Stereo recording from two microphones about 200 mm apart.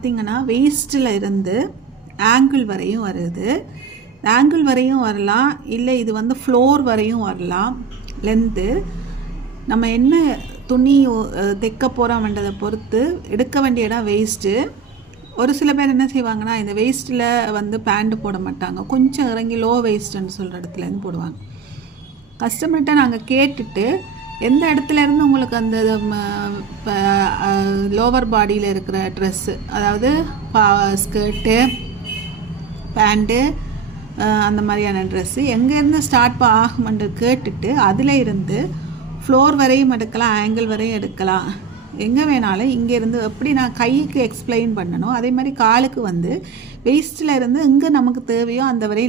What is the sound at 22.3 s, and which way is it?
Speech, 60° right (ahead or behind).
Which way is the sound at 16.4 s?
55° right (ahead or behind).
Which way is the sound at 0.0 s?
60° right (ahead or behind).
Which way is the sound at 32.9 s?
60° right (ahead or behind).